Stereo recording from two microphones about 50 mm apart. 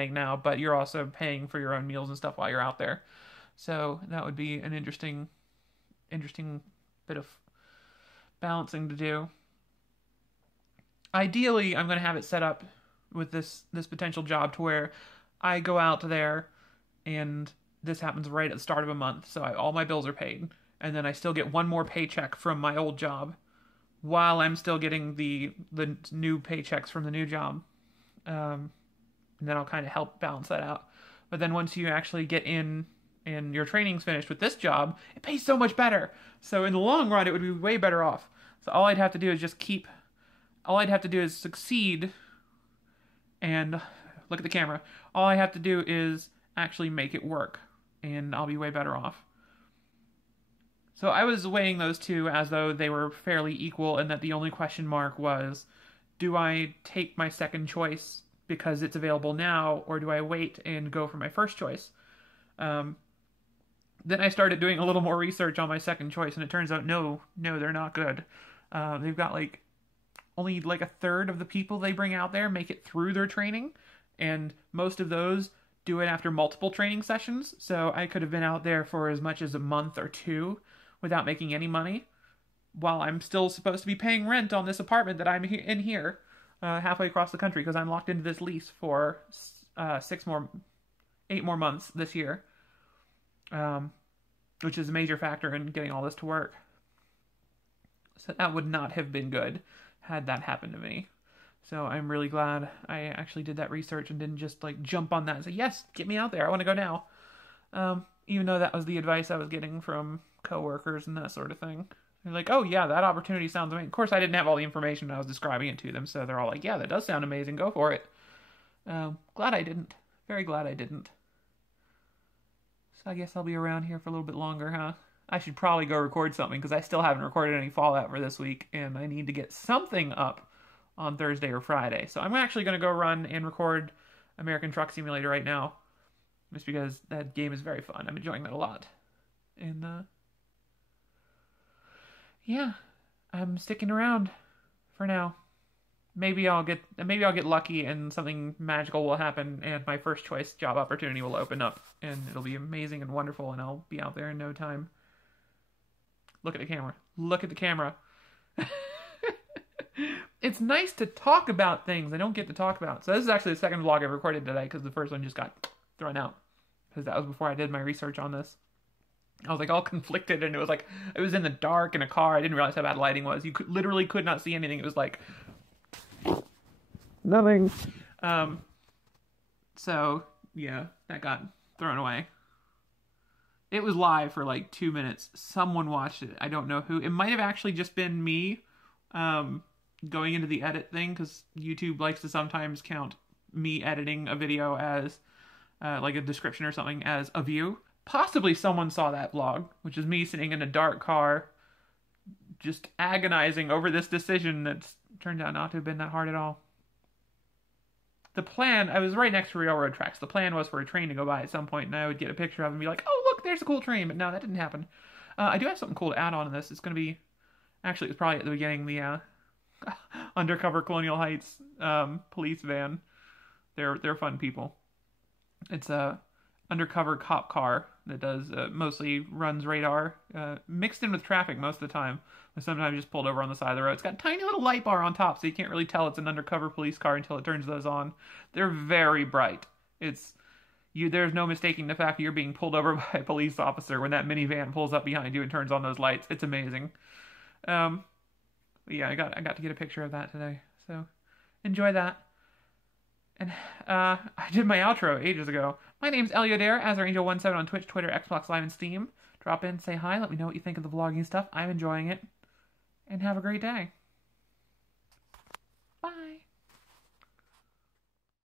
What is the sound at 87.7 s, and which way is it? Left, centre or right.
Speech, right.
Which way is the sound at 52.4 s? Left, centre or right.
Right.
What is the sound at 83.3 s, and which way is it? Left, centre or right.
Speech, centre.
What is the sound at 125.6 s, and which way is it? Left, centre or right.
Speech, right.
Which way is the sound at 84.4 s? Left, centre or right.
Centre.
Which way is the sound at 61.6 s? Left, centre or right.
Right.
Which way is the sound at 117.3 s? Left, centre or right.
Right.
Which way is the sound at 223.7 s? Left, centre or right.
Right.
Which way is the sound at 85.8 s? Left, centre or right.
Centre.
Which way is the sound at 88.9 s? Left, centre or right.
Right.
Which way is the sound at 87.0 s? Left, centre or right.
Right.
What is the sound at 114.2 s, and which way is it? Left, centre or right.
Speech, centre.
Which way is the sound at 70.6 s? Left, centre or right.
Right.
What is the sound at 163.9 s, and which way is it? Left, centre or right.
Speech, right.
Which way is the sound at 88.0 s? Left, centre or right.
Right.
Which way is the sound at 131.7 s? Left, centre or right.
Right.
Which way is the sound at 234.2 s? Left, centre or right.
Centre.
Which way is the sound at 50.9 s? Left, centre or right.
Right.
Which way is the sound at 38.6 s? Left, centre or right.
Right.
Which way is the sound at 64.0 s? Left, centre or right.
Right.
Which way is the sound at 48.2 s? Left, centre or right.
Centre.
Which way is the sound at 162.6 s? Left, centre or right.
Right.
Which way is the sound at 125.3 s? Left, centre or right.
Right.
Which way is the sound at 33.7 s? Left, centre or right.
Centre.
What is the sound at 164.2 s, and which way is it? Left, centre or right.
Speech, centre.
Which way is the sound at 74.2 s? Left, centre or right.
Right.